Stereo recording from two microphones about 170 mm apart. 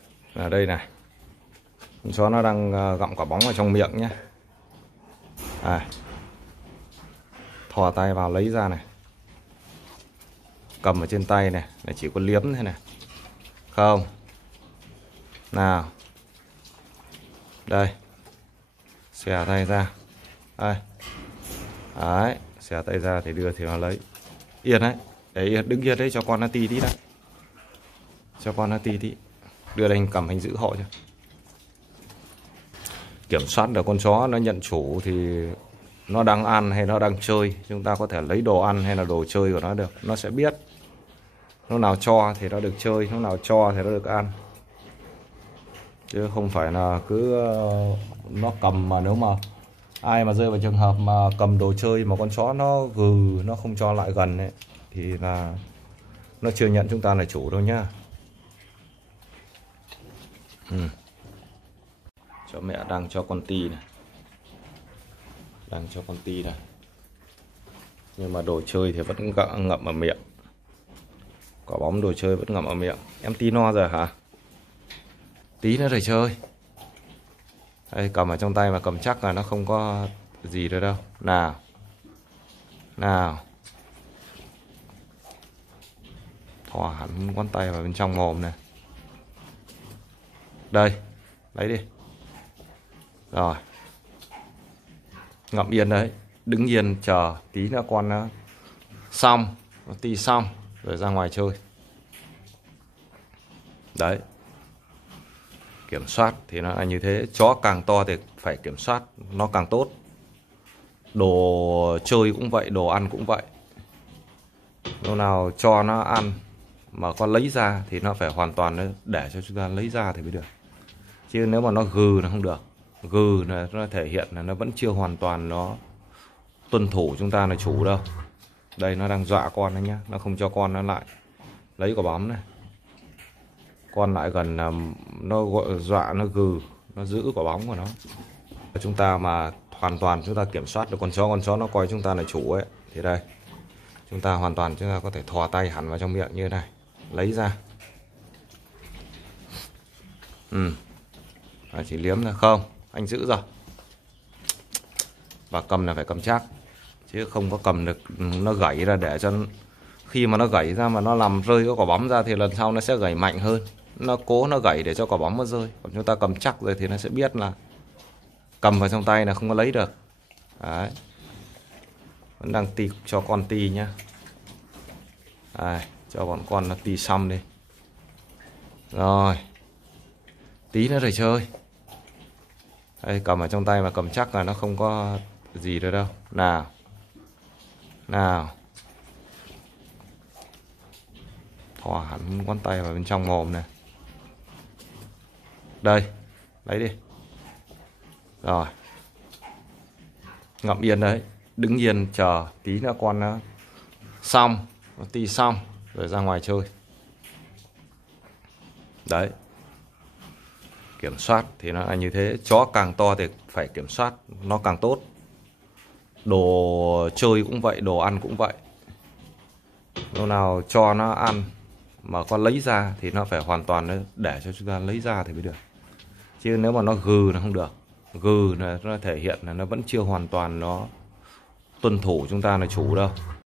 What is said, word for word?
Ở đây này, con chó nó đang gặm quả bóng vào trong miệng nhé. À, thò tay vào lấy ra này, cầm ở trên tay này là chỉ có liếm thế này, không nào, đây xòe tay ra, đây đấy, xòe tay ra thì đưa thì nó lấy. Yên đấy, đấy đứng yên đấy, cho con nó tì tí đã, cho con nó tì tí, đưa đây anh cầm anh giữ hộ cho. Kiểm soát được con chó nó nhận chủ thì nó đang ăn hay nó đang chơi, chúng ta có thể lấy đồ ăn hay là đồ chơi của nó được, nó sẽ biết. Lúc nào cho thì nó được chơi, lúc nào cho thì nó được ăn, chứ không phải là cứ nó cầm. Mà nếu mà ai mà rơi vào trường hợp mà cầm đồ chơi mà con chó nó gừ, nó không cho lại gần ấy, thì là nó chưa nhận chúng ta là chủ đâu nhá. Ừ. Cho mẹ đang cho con ti này, đang cho con ti này, nhưng mà đồ chơi thì vẫn ngậm ở miệng, quả bóng đồ chơi vẫn ngậm ở miệng. Em ti no rồi hả? Tí nữa rồi chơi. Đây, cầm ở trong tay mà cầm chắc là nó không có gì nữa đâu. Nào, nào, thò hẳn ngón tay vào bên trong mồm này. Đây, lấy đi. Rồi, ngậm yên đấy, đứng yên chờ tí nữa con nó xong, nó ti xong rồi ra ngoài chơi. Đấy, kiểm soát thì nó là như thế. Chó càng to thì phải kiểm soát nó càng tốt. Đồ chơi cũng vậy, đồ ăn cũng vậy. Lúc nào cho nó ăn mà con lấy ra thì nó phải hoàn toàn để cho chúng ta lấy ra thì mới được. Chứ nếu mà nó gừ nó không được. Gừ là nó thể hiện là nó vẫn chưa hoàn toàn nó tuân thủ chúng ta là chủ đâu. Đây nó đang dọa con đấy nhá, nó không cho con nó lại lấy quả bóng này. Con lại gần là nó gọi dọa, nó gừ, nó giữ quả bóng của nó. Chúng ta mà hoàn toàn chúng ta kiểm soát được con chó, con chó nó coi chúng ta là chủ ấy, thì đây chúng ta hoàn toàn chúng ta có thể thò tay hẳn vào trong miệng như thế này, lấy ra. Ừ, à, chỉ liếm là không, anh giữ rồi. Và cầm là phải cầm chắc, chứ không có cầm được nó gãy ra, để cho khi mà nó gãy ra mà nó làm rơi cái quả bóng ra thì lần sau nó sẽ gãy mạnh hơn. Nó cố nó gãy để cho quả bóng nó rơi. Còn chúng ta cầm chắc rồi thì nó sẽ biết là cầm vào trong tay là không có lấy được. Đấy, vẫn đang ti cho con ti nhá. Đây, cho bọn con nó ti xong đi. Rồi, tí nữa rồi chơi. Đây, cầm ở trong tay mà cầm chắc là nó không có gì nữa đâu. Nào, nào, thò hẳn ngón tay vào bên trong mồm này. Đây, lấy đi. Rồi, ngậm yên đấy, đứng yên chờ tí nữa con nó xong, nó ti xong rồi ra ngoài chơi. Đấy, kiểm soát thì nó là như thế. Chó càng to thì phải kiểm soát nó càng tốt. Đồ chơi cũng vậy, đồ ăn cũng vậy. Lúc nào cho nó ăn mà con lấy ra thì nó phải hoàn toàn để cho chúng ta lấy ra thì mới được. Chứ nếu mà nó gừ nó không được. Gừ là nó thể hiện là nó vẫn chưa hoàn toàn nó tuân thủ chúng ta là chủ đâu.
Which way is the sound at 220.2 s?
10° left (ahead or behind).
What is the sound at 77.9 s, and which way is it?
Speech, 5° left (ahead or behind).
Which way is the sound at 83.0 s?
5° left (ahead or behind).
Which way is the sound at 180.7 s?
5° left (ahead or behind).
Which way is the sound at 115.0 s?
10° left (ahead or behind).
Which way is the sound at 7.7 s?
5° right (ahead or behind).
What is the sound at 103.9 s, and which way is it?
Speech, centre (ahead or behind).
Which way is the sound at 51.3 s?
20° right (ahead or behind).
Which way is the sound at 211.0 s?
5° left (ahead or behind).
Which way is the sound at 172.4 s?
Centre (ahead or behind).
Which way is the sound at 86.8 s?
5° left (ahead or behind).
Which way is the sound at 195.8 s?
5° left (ahead or behind).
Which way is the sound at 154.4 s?
5° left (ahead or behind).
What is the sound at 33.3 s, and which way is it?
Speech, centre (ahead or behind).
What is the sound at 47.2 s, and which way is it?
Speech, 10° right (ahead or behind).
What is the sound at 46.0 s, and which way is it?
Speech, 5° left (ahead or behind).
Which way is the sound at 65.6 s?
40° left (ahead or behind).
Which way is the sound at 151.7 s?
Centre (ahead or behind).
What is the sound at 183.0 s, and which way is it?
Speech, 5° left (ahead or behind).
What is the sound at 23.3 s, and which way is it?
Speech, 10° left (ahead or behind).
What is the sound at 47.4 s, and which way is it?
A man's voice, 25° right (ahead or behind).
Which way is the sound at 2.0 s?
20° left (ahead or behind).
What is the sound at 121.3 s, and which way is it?
Speech, 10° left (ahead or behind).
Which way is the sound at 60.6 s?
Centre (ahead or behind).